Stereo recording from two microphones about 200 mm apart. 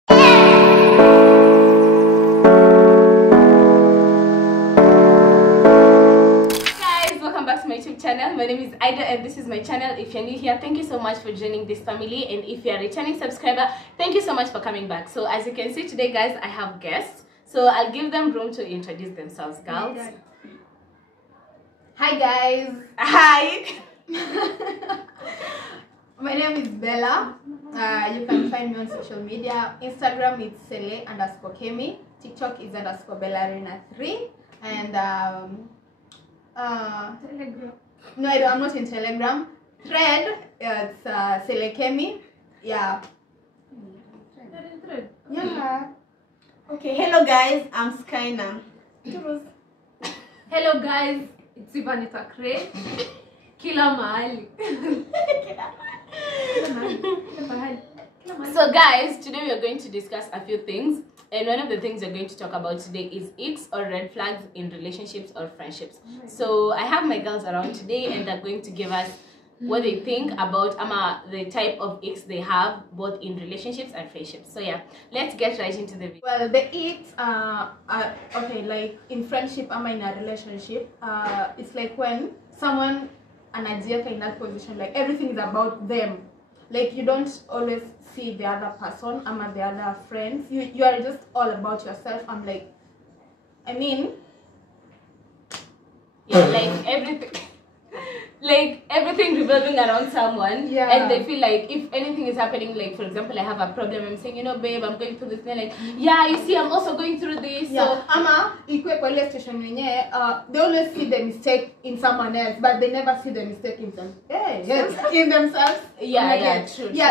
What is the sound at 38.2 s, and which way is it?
A woman's voice, 15° left (ahead or behind).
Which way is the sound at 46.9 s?
10° left (ahead or behind).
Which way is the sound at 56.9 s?
10° right (ahead or behind).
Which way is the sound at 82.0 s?
15° left (ahead or behind).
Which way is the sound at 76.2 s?
15° left (ahead or behind).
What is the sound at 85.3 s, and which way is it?
A woman's voice, 15° left (ahead or behind).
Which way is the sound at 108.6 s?
15° left (ahead or behind).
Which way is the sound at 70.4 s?
Centre (ahead or behind).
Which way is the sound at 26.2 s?
15° left (ahead or behind).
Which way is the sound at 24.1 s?
15° left (ahead or behind).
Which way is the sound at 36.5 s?
15° left (ahead or behind).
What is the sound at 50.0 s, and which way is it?
Speech, 10° right (ahead or behind).